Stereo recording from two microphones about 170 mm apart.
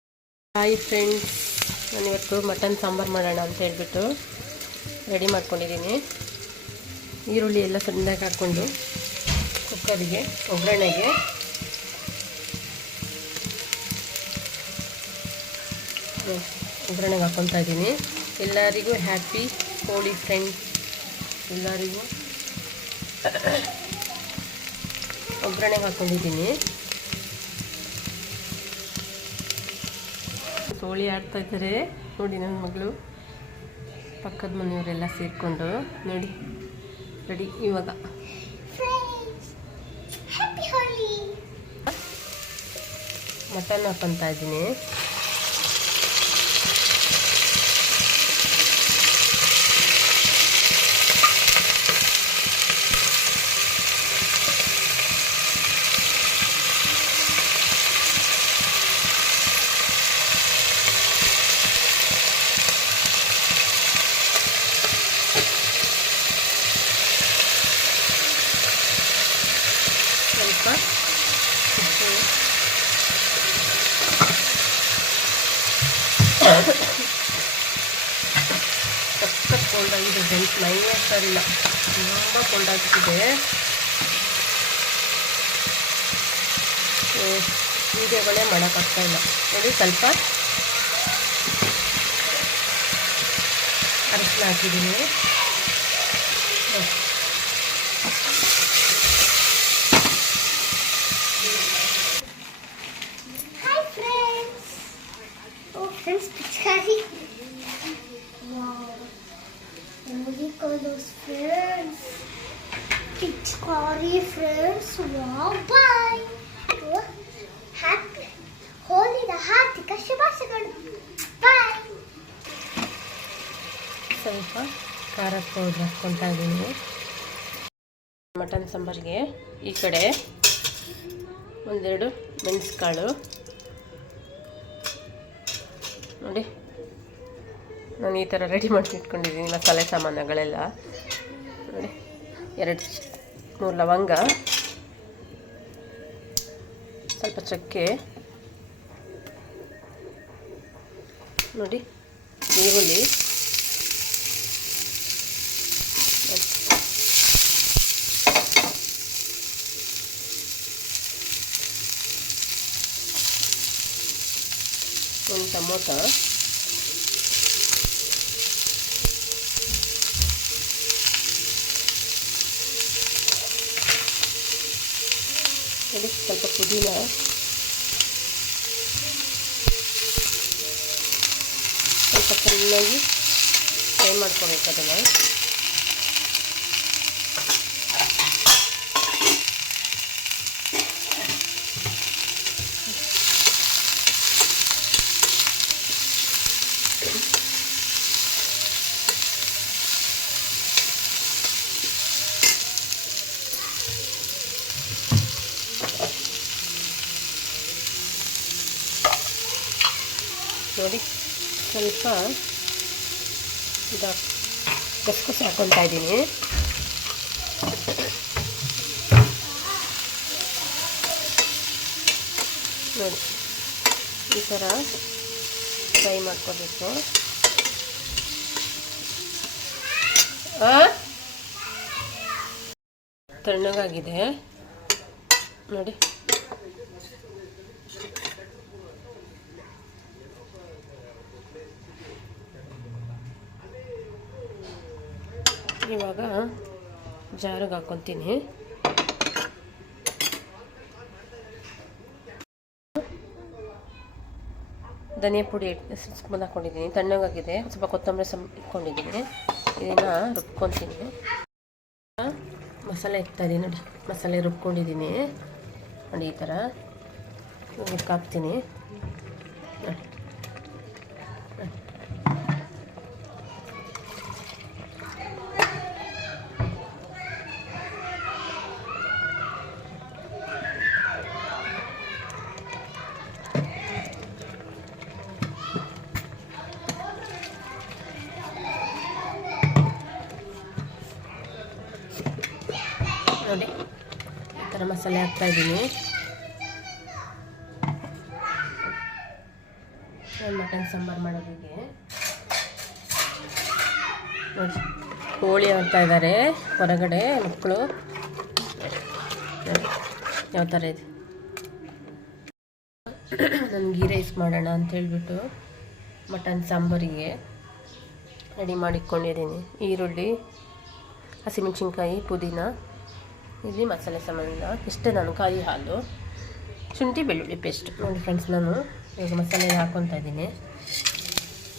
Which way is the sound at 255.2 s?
10° left (ahead or behind).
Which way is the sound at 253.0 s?
Centre (ahead or behind).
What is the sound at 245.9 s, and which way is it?
A woman's voice, 15° left (ahead or behind).